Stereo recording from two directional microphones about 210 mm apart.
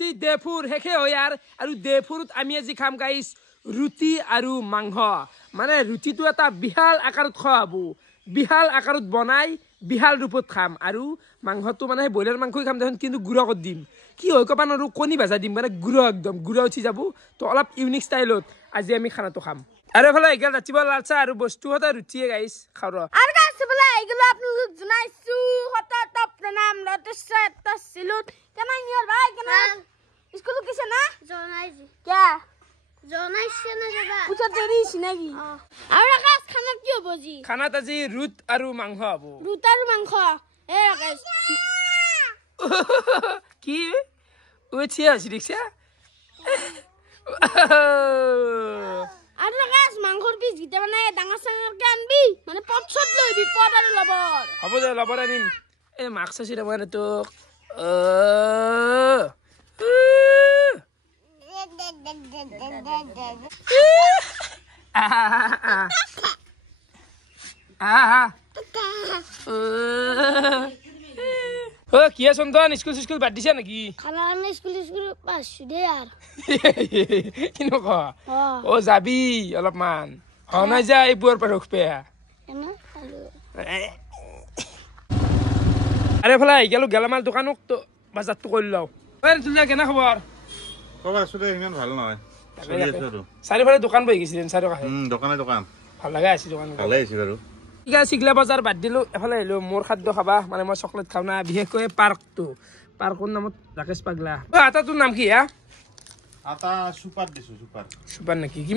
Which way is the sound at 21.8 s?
Centre (ahead or behind).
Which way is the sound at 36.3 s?
30° right (ahead or behind).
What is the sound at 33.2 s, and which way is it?
A woman's voice, 15° right (ahead or behind).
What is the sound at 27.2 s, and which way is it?
A woman's voice, 10° right (ahead or behind).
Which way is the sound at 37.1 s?
5° right (ahead or behind).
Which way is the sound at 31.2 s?
15° right (ahead or behind).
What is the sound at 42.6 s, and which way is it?
A woman's voice, 5° left (ahead or behind).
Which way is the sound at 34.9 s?
20° left (ahead or behind).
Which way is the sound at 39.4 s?
30° right (ahead or behind).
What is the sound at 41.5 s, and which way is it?
Goat, 35° right (ahead or behind).